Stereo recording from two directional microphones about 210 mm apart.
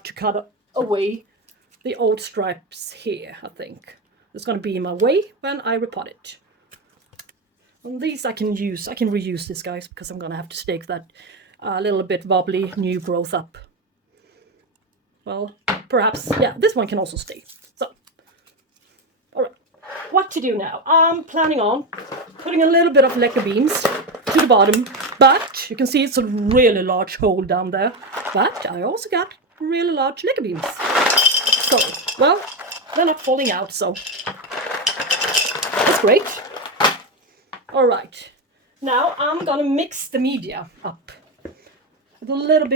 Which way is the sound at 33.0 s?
40° right (ahead or behind).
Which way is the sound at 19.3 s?
55° right (ahead or behind).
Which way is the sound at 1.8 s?
55° right (ahead or behind).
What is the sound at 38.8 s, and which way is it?
Speech, 30° right (ahead or behind).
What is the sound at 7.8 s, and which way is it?
Speech, 55° right (ahead or behind).